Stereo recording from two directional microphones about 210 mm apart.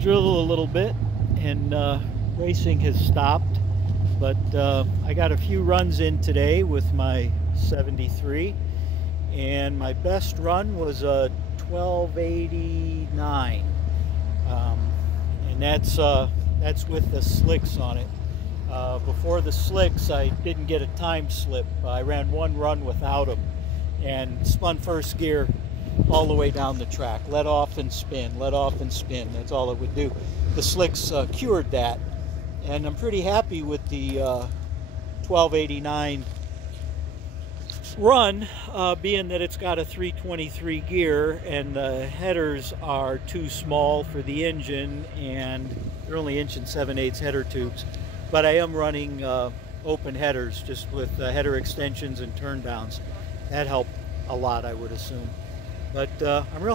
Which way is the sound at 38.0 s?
5° right (ahead or behind).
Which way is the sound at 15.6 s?
15° right (ahead or behind).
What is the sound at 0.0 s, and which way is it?
Speech, 5° right (ahead or behind).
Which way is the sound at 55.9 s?
20° right (ahead or behind).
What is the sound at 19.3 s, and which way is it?
Speech, 10° right (ahead or behind).